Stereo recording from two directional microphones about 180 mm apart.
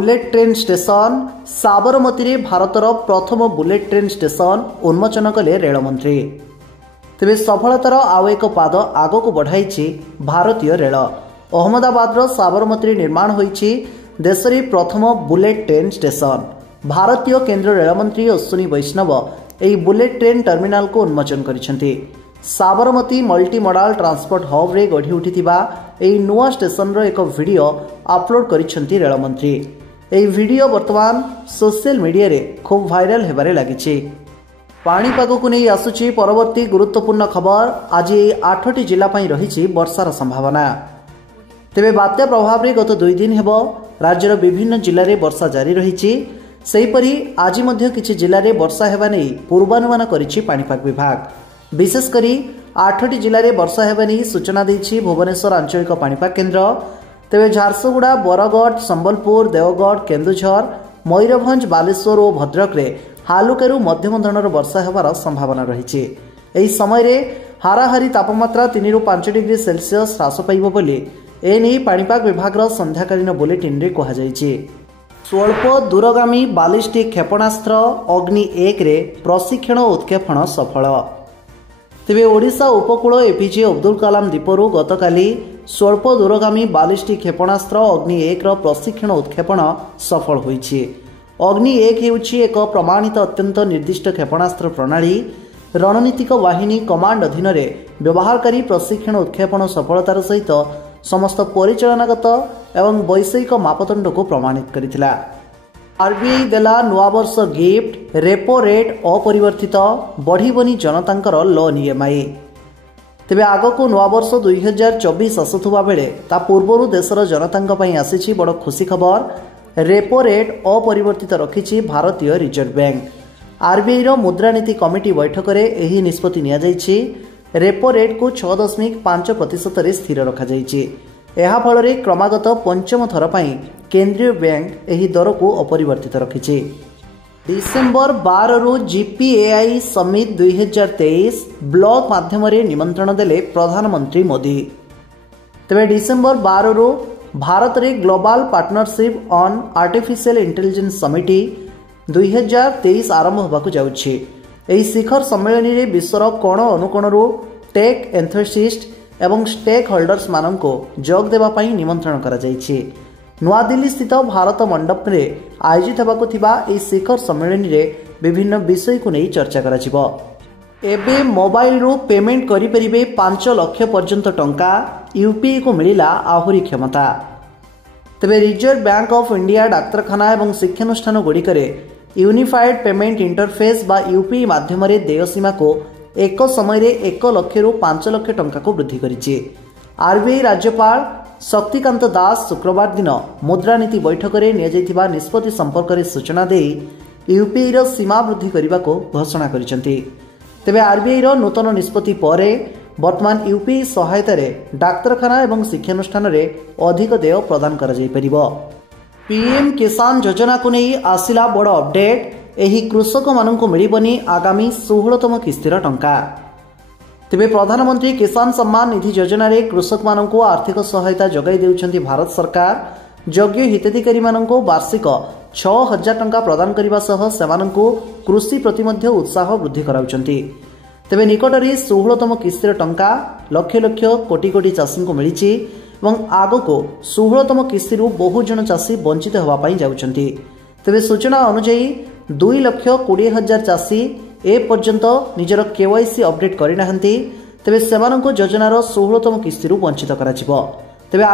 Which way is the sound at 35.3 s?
25° left (ahead or behind).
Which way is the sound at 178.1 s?
25° left (ahead or behind).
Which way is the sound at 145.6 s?
25° left (ahead or behind).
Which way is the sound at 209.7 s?
30° left (ahead or behind).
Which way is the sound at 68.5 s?
25° left (ahead or behind).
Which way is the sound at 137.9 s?
30° left (ahead or behind).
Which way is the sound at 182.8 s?
25° left (ahead or behind).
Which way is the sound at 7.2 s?
25° left (ahead or behind).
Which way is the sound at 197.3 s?
20° left (ahead or behind).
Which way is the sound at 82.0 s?
30° left (ahead or behind).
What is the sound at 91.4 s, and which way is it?
A man's voice, 30° left (ahead or behind).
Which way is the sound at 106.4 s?
30° left (ahead or behind).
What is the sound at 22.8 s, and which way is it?
Speech, 25° left (ahead or behind).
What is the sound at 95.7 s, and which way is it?
Speech, 25° left (ahead or behind).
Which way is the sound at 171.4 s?
30° left (ahead or behind).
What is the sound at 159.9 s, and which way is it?
Speech, 20° left (ahead or behind).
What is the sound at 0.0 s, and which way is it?
Speech, 25° left (ahead or behind).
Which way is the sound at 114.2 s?
25° left (ahead or behind).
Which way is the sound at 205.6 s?
25° left (ahead or behind).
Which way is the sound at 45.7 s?
40° left (ahead or behind).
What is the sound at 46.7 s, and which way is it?
Speech, 25° left (ahead or behind).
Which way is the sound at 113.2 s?
25° left (ahead or behind).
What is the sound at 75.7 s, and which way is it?
Speech, 35° left (ahead or behind).